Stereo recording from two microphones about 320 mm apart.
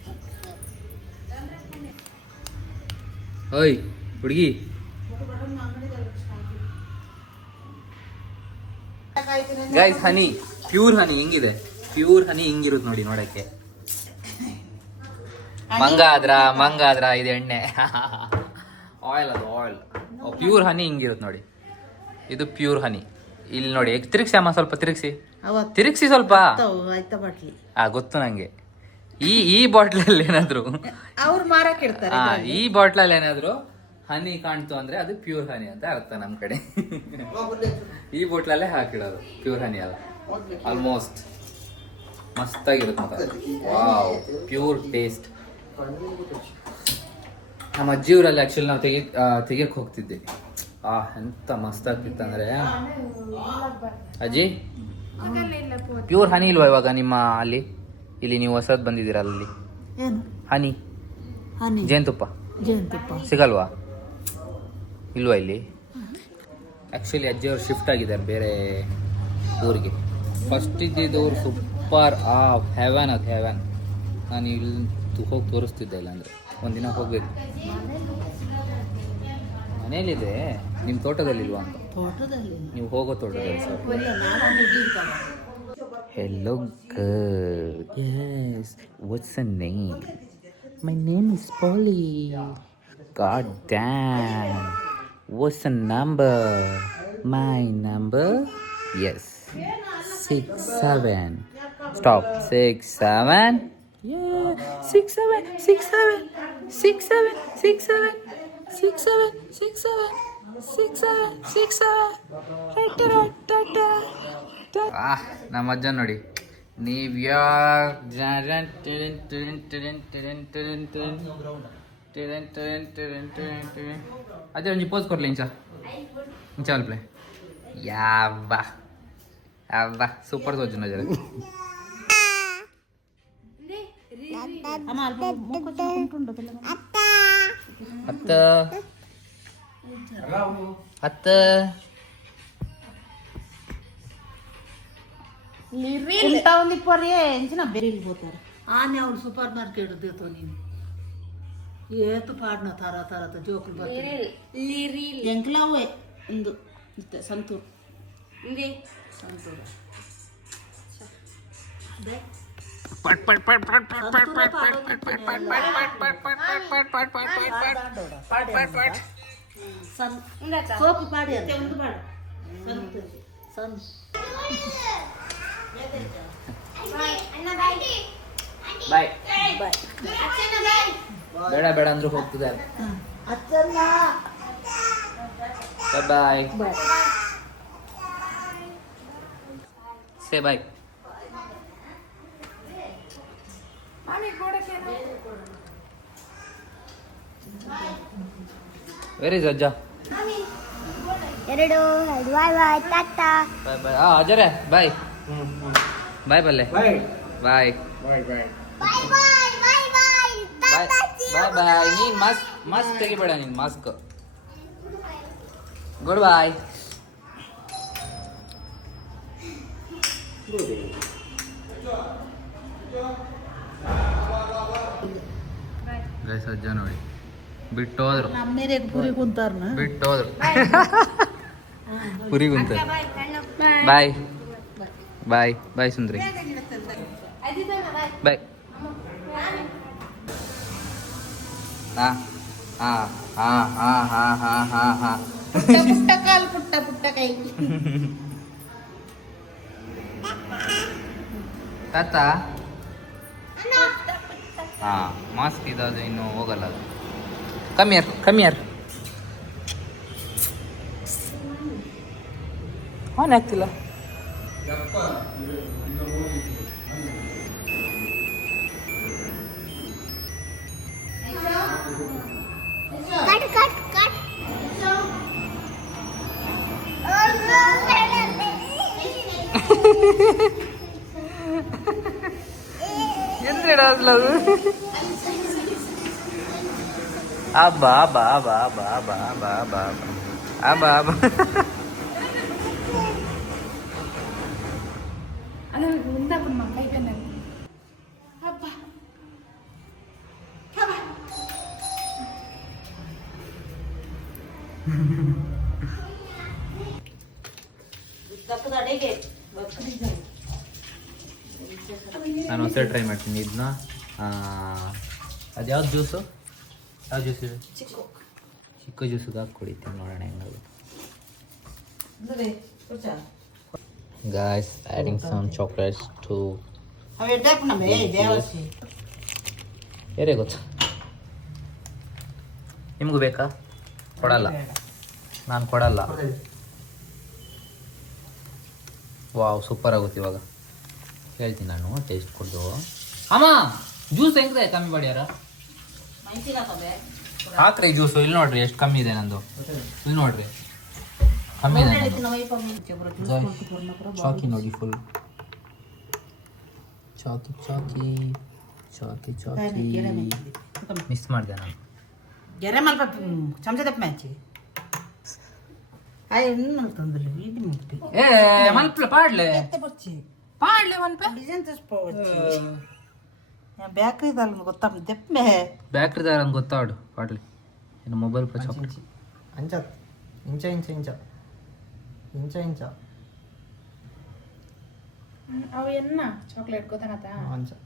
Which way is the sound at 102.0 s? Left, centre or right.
Centre.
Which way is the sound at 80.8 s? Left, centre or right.
Centre.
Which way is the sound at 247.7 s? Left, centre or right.
Centre.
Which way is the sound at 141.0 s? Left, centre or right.
Centre.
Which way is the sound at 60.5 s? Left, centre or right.
Centre.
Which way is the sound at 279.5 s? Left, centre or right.
Centre.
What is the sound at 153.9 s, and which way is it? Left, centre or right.
Speech, centre.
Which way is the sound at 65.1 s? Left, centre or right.
Centre.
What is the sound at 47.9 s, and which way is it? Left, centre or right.
Speech, centre.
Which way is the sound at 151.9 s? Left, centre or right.
Right.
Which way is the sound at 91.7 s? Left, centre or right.
Centre.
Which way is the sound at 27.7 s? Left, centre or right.
Centre.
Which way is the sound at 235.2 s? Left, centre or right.
Centre.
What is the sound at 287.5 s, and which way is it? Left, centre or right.
A man's voice, centre.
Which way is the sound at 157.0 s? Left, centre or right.
Left.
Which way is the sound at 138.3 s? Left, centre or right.
Centre.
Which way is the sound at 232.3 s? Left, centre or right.
Centre.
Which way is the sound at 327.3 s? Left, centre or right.
Centre.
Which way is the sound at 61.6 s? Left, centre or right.
Centre.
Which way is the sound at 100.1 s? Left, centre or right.
Centre.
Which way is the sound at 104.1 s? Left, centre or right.
Centre.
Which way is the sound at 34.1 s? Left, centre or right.
Centre.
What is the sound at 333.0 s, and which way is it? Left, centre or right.
Speech, centre.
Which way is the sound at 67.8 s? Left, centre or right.
Centre.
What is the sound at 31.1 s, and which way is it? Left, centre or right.
A woman's voice, left.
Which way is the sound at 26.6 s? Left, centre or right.
Left.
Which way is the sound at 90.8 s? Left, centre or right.
Centre.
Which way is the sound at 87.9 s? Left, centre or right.
Centre.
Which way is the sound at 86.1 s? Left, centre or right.
Centre.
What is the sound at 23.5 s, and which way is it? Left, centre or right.
A man's voice, centre.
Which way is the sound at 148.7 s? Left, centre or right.
Right.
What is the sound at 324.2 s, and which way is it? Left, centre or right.
Speech, centre.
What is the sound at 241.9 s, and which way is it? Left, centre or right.
Speech, centre.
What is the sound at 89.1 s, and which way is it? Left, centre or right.
Speech, centre.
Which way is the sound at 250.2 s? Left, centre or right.
Centre.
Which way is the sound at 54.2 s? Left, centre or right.
Centre.